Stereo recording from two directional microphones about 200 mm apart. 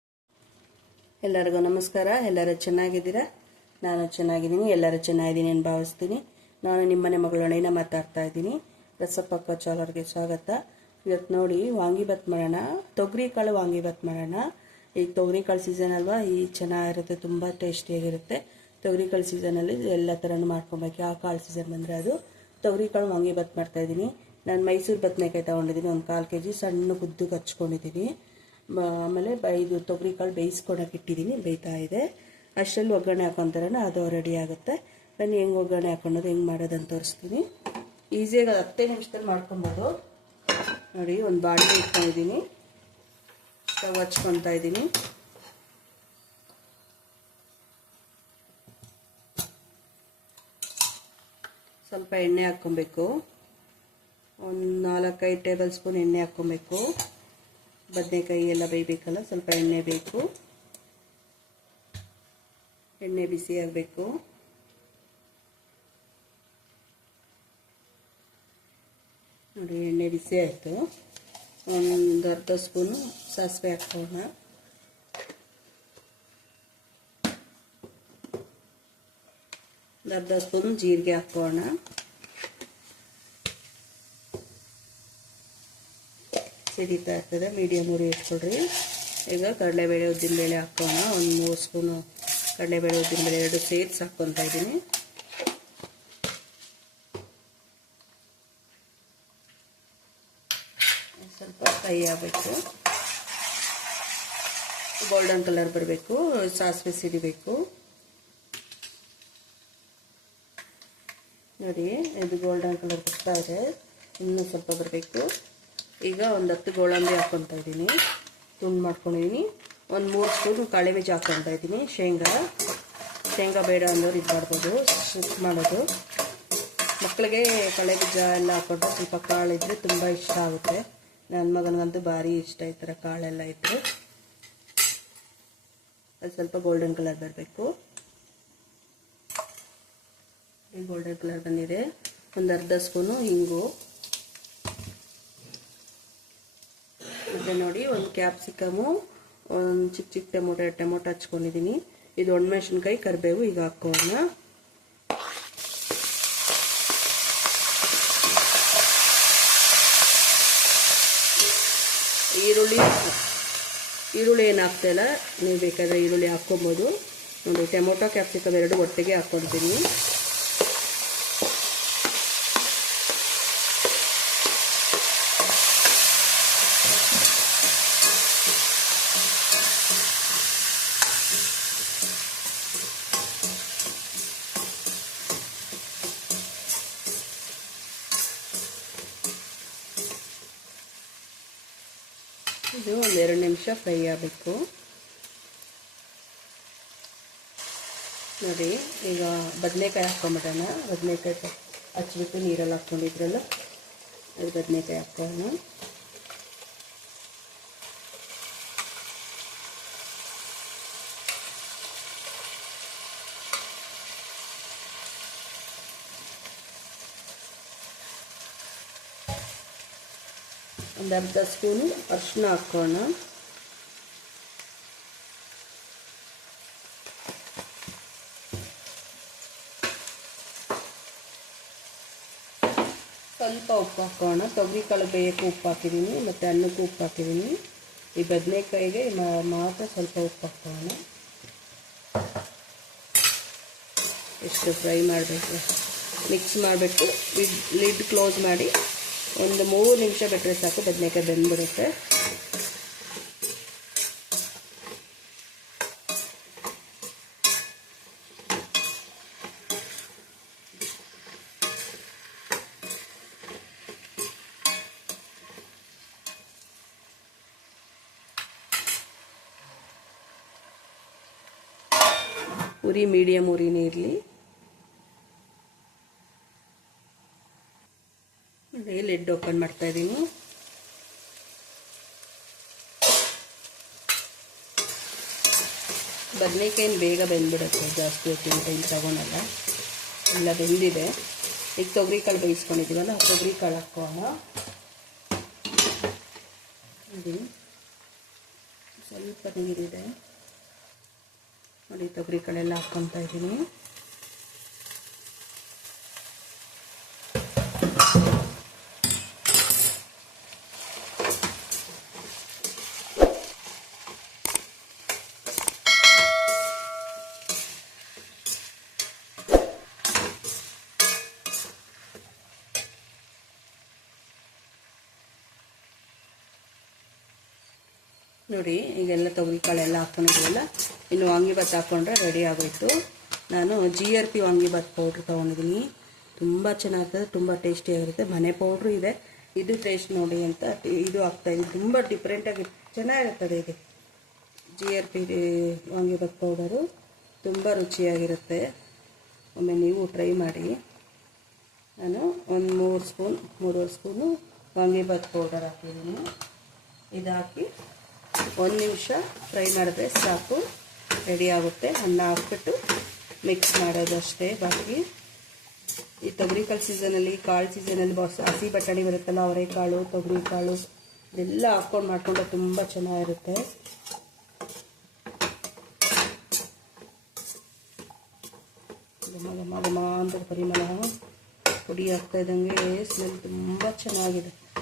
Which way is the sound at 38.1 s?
55° left (ahead or behind).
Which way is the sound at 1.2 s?
35° left (ahead or behind).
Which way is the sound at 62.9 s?
55° left (ahead or behind).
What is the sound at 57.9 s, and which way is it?
Speech, 55° left (ahead or behind).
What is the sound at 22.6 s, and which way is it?
Speech, 30° left (ahead or behind).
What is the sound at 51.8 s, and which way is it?
Speech, 55° left (ahead or behind).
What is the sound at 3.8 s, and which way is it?
Speech, 30° left (ahead or behind).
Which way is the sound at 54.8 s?
50° left (ahead or behind).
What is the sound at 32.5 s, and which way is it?
Speech, 35° left (ahead or behind).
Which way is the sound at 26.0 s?
30° left (ahead or behind).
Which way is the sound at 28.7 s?
30° left (ahead or behind).